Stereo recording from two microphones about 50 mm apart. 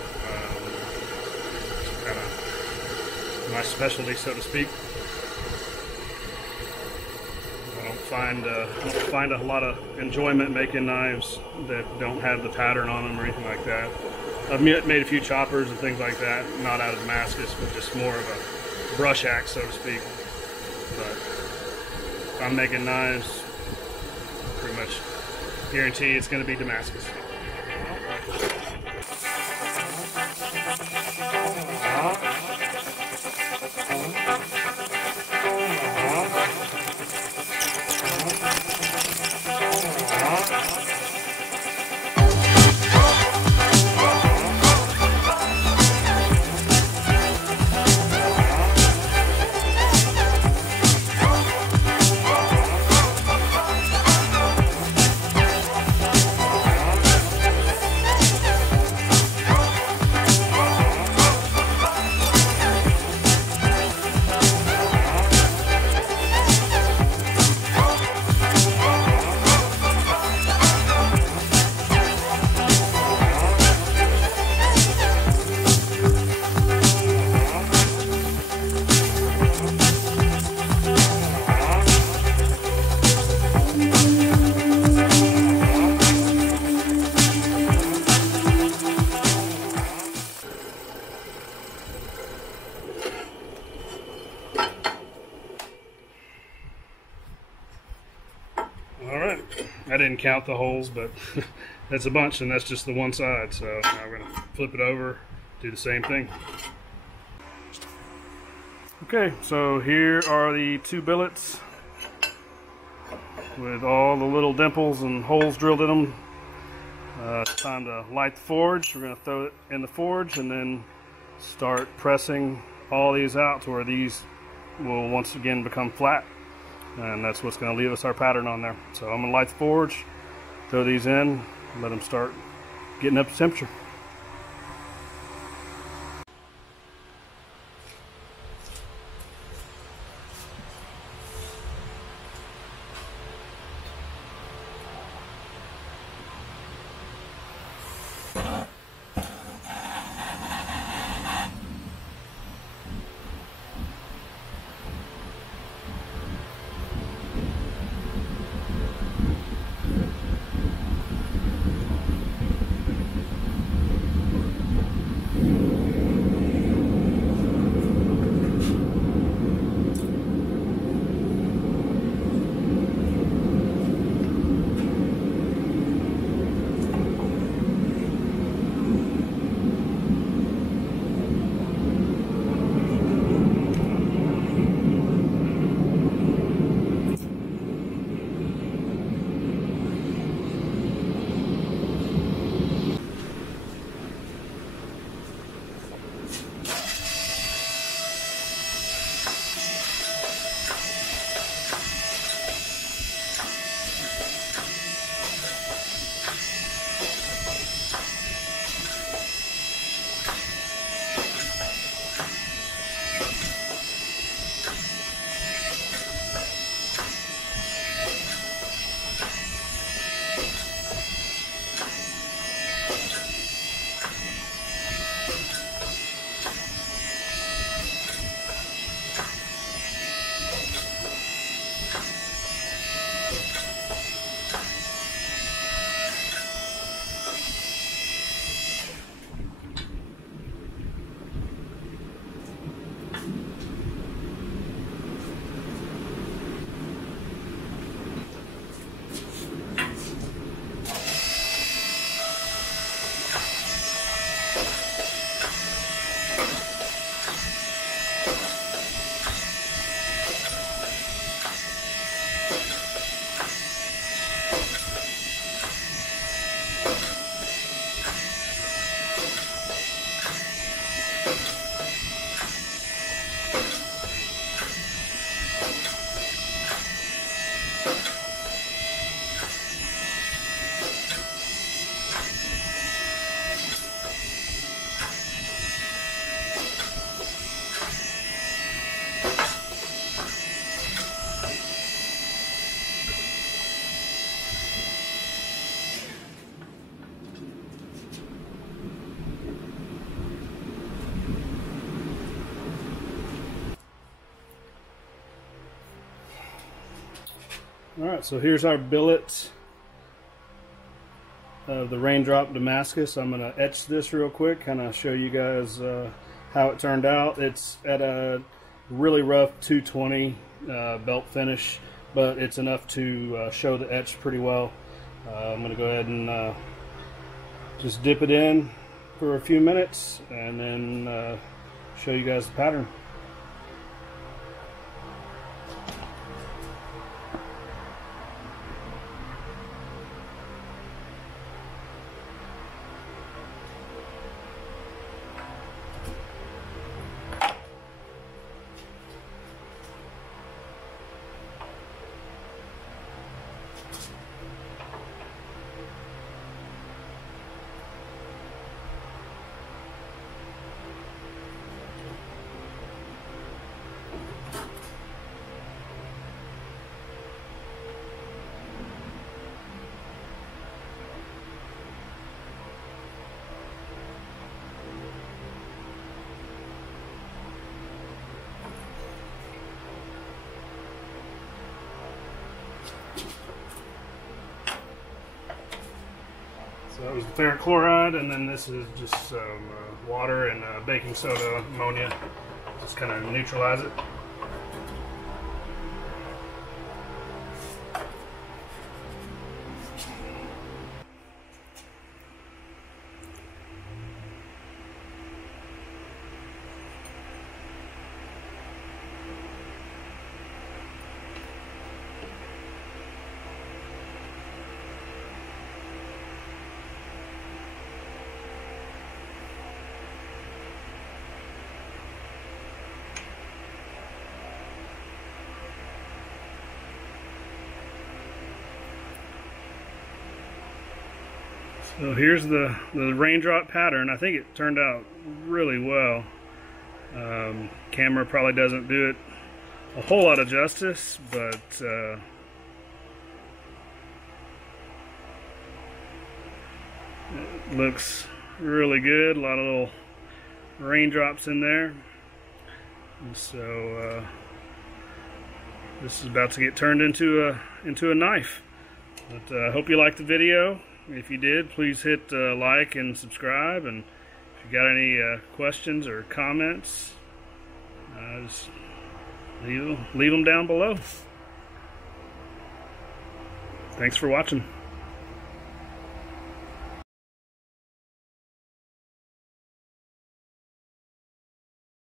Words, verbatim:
Um, it's kind of my specialty, so to speak. I don't find uh, I don't find a lot of enjoyment making knives that don't have the pattern on them or anything like that. I've made a few choppers and things like that, not out of Damascus, but just more of a brush axe, so to speak. But if I'm making knives, pretty much guarantee it's going to be Damascus. Alright, I didn't count the holes, but that's a bunch, and that's just the one side. So now we're going to flip it over, do the same thing. Okay, so here are the two billets with all the little dimples and holes drilled in them. Uh, it's time to light the forge. We're going to throw it in the forge and then start pressing all these out to where these will once again become flat. And that's what's going to leave us our pattern on there. So I'm going to light the forge, throw these in, let them start getting up to temperature. Alright, so here's our billet of the Raindrop Damascus. I'm going to etch this real quick, kind of show you guys uh, how it turned out. It's at a really rough two twenty uh, belt finish, but it's enough to uh, show the etch pretty well. Uh, I'm going to go ahead and uh, just dip it in for a few minutes and then uh, show you guys the pattern. So that was the ferric chloride, and then this is just some uh, water and uh, baking soda, ammonia, just kind of neutralize it. So here's the, the raindrop pattern. I think it turned out really well. Um, camera probably doesn't do it a whole lot of justice, but uh, it looks really good. A lot of little raindrops in there. And so uh, this is about to get turned into a into a knife. But I uh, hope you liked the video. If you did, please hit uh, like and subscribe, and if you got any uh, questions or comments, uh, just leave, leave them down below. Thanks for watching.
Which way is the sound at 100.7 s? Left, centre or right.
Centre.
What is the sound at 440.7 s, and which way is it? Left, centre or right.
Speech, left.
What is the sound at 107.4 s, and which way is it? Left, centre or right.
Vehicle, centre.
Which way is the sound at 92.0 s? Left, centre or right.
Centre.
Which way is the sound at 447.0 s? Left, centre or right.
Centre.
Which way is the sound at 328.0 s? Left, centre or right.
Left.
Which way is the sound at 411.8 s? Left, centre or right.
Centre.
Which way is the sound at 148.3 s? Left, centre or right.
Right.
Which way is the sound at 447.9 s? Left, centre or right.
Left.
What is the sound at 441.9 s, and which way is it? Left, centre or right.
Speech, centre.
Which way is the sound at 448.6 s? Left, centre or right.
Centre.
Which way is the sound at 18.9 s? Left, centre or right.
Centre.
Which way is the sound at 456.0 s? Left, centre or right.
Left.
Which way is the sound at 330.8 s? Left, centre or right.
Left.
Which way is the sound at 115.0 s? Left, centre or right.
Left.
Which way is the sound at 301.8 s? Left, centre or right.
Right.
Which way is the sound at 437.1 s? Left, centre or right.
Centre.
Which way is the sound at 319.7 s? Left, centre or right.
Left.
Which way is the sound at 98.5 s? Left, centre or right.
Centre.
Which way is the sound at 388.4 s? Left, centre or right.
Left.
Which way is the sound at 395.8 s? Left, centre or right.
Left.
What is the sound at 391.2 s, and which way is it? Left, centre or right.
Speech, left.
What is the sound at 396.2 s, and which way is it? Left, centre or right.
Music, centre.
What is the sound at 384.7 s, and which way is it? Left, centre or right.
Tick-tock, left.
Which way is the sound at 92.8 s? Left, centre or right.
Centre.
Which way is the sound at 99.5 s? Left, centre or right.
Centre.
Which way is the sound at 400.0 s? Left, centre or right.
Left.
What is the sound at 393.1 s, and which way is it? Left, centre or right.
Speech, left.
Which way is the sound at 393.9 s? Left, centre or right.
Centre.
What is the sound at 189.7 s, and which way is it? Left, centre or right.
Vehicle, right.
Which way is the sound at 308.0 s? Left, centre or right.
Left.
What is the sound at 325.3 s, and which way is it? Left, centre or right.
Speech, left.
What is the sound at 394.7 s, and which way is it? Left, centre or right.
Music, centre.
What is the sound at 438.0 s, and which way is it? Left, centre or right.
Speech, centre.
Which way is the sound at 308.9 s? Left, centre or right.
Left.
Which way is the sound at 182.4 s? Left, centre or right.
Right.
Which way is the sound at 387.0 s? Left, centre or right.
Left.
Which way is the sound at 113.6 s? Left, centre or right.
Left.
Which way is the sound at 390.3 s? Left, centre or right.
Left.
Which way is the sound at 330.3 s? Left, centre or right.
Left.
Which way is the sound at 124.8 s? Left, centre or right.
Left.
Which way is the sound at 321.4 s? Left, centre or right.
Left.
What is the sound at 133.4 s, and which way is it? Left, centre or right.
Speech, left.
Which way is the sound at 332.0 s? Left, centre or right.
Left.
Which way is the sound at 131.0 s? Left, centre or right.
Left.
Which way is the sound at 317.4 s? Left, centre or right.
Left.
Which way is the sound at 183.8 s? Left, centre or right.
Right.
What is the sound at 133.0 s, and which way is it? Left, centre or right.
Speech, left.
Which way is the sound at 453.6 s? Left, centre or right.
Centre.